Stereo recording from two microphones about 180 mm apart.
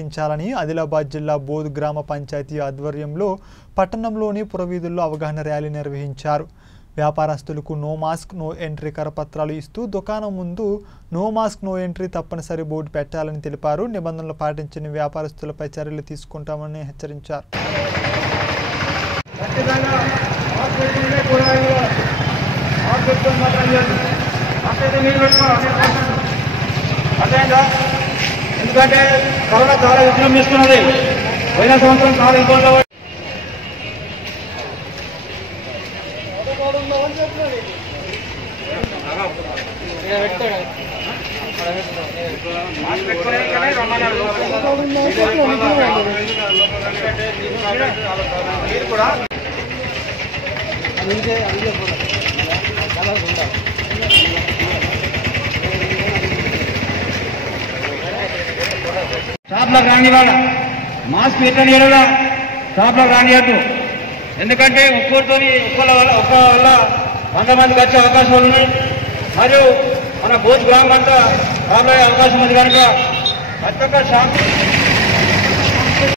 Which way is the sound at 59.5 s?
55° left (ahead or behind).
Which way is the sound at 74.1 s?
50° left (ahead or behind).